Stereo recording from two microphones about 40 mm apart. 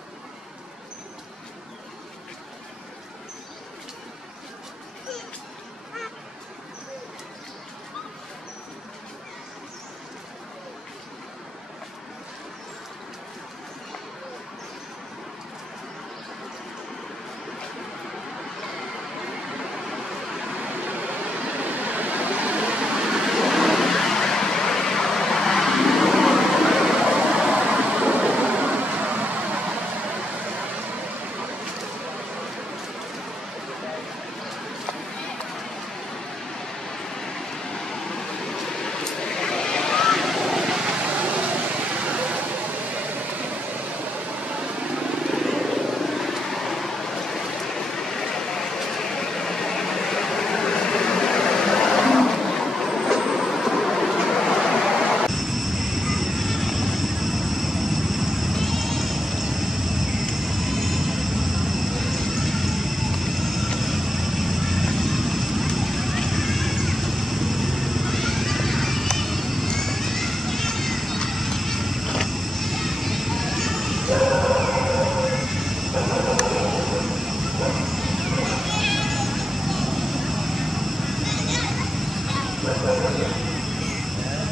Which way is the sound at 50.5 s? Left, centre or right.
Centre.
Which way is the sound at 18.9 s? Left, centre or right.
Centre.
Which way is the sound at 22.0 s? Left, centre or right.
Right.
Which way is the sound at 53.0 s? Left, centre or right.
Centre.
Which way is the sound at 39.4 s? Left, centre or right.
Centre.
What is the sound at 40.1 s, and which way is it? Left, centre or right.
Vehicle, centre.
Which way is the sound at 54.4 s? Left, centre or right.
Centre.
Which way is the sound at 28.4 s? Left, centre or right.
Right.